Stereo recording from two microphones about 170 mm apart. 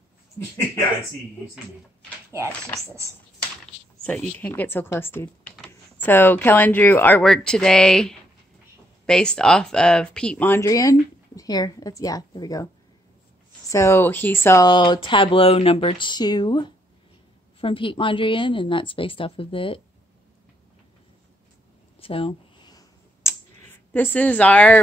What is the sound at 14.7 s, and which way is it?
Speech, 25° left (ahead or behind).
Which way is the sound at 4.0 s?
5° left (ahead or behind).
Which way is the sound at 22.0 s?
30° left (ahead or behind).